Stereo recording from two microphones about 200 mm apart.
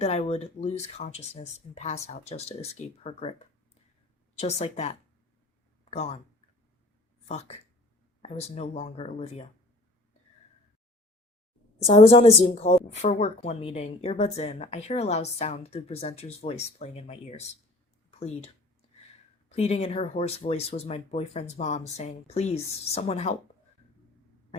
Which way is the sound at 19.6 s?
30° left (ahead or behind).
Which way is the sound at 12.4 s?
35° left (ahead or behind).